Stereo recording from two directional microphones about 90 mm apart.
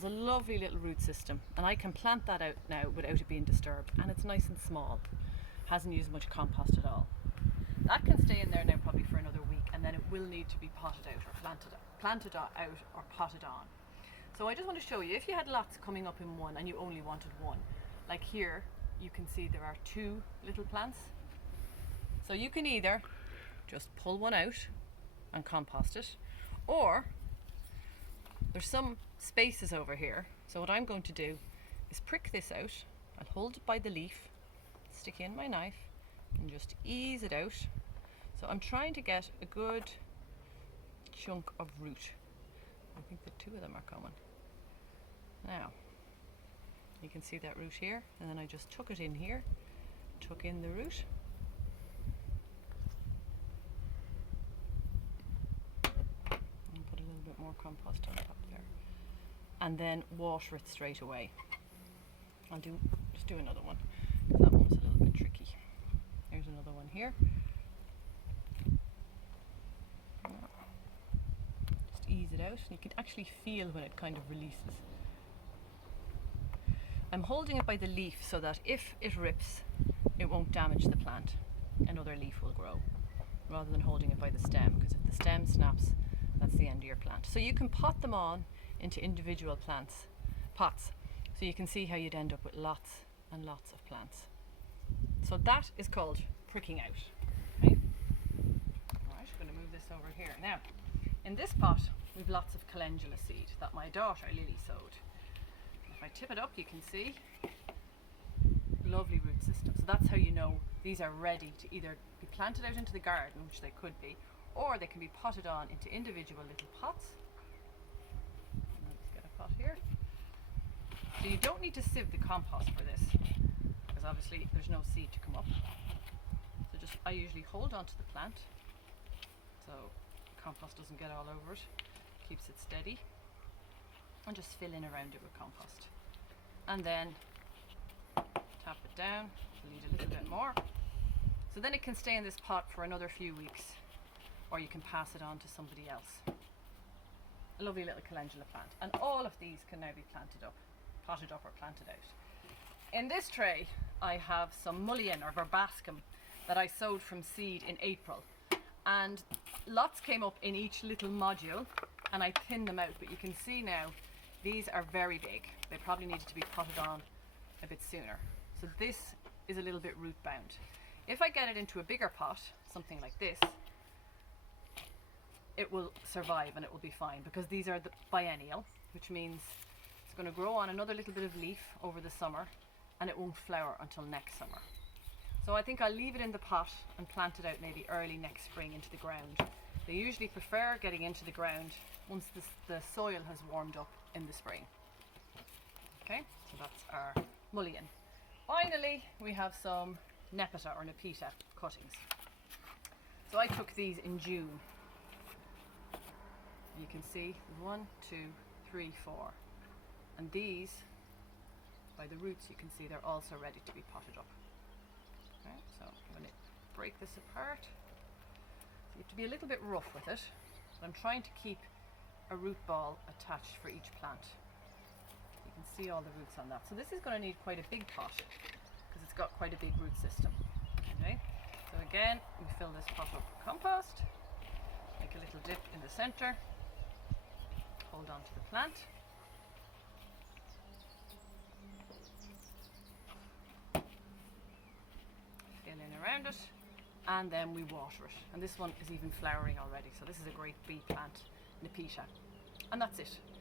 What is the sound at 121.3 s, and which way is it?
Speech, 40° right (ahead or behind).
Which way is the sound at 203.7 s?
40° right (ahead or behind).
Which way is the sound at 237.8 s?
35° right (ahead or behind).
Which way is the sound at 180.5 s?
35° right (ahead or behind).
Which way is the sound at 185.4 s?
40° right (ahead or behind).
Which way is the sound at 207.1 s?
35° right (ahead or behind).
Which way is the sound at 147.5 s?
40° right (ahead or behind).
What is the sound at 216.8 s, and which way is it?
Speech, 35° right (ahead or behind).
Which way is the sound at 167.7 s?
30° right (ahead or behind).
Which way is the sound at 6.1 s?
90° right.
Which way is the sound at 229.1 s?
45° right (ahead or behind).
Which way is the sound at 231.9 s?
40° right (ahead or behind).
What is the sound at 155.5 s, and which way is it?
A woman's voice, 50° right (ahead or behind).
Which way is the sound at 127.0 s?
45° right (ahead or behind).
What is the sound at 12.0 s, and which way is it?
Speech, 40° right (ahead or behind).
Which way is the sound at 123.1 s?
Centre (ahead or behind).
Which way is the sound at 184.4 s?
35° right (ahead or behind).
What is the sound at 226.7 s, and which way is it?
Speech, 40° right (ahead or behind).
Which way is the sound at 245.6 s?
35° right (ahead or behind).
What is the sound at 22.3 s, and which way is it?
Speech, 90° right.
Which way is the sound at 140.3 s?
30° right (ahead or behind).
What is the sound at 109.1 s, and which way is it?
Speech, 40° right (ahead or behind).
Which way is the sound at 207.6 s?
35° right (ahead or behind).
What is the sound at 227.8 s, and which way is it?
Speech, centre (ahead or behind).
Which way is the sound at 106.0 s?
40° right (ahead or behind).